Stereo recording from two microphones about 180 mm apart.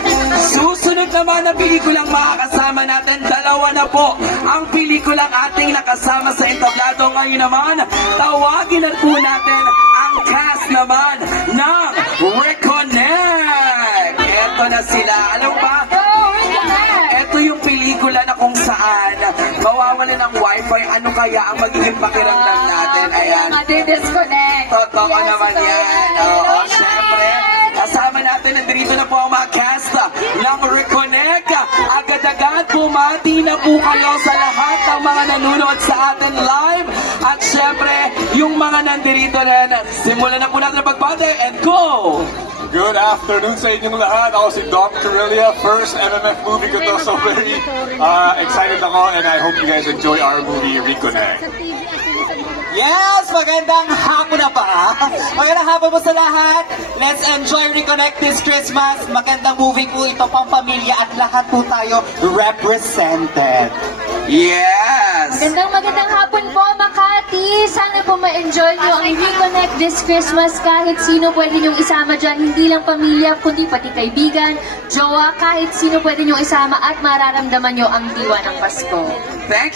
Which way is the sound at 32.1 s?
25° right (ahead or behind).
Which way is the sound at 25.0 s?
20° right (ahead or behind).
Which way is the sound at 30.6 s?
25° right (ahead or behind).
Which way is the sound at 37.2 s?
25° right (ahead or behind).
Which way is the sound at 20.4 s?
15° right (ahead or behind).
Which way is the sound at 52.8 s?
25° right (ahead or behind).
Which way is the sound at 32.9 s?
25° right (ahead or behind).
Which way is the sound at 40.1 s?
25° right (ahead or behind).